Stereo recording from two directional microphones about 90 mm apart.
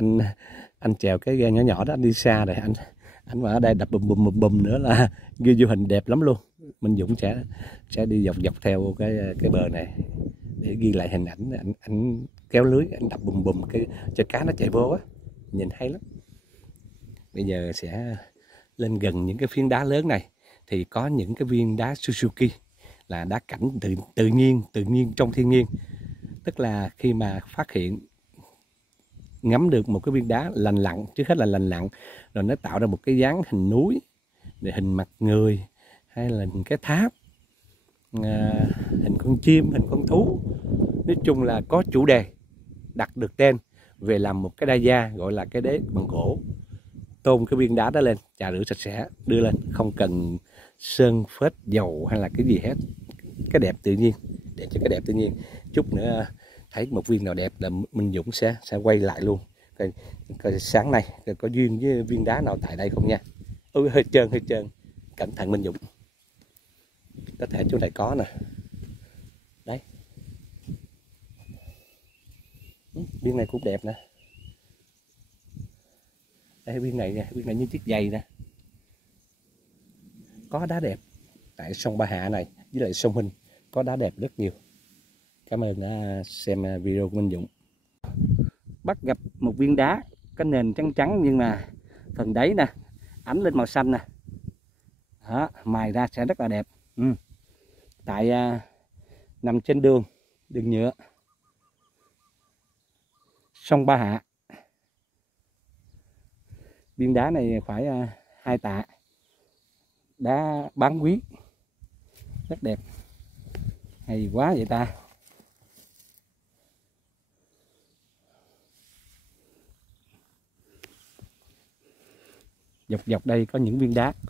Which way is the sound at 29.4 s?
10° left (ahead or behind).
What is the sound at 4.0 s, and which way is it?
Speech, 20° left (ahead or behind).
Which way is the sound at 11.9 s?
55° left (ahead or behind).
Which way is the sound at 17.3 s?
10° left (ahead or behind).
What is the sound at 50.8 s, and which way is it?
Speech, 15° left (ahead or behind).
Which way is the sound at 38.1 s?
15° left (ahead or behind).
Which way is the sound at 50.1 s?
45° left (ahead or behind).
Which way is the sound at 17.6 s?
30° left (ahead or behind).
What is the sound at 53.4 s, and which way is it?
Speech, 30° left (ahead or behind).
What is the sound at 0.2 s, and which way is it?
Speech, 25° left (ahead or behind).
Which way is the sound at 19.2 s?
10° left (ahead or behind).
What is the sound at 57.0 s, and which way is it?
Speech, 60° left (ahead or behind).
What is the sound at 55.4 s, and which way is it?
Speech, 45° left (ahead or behind).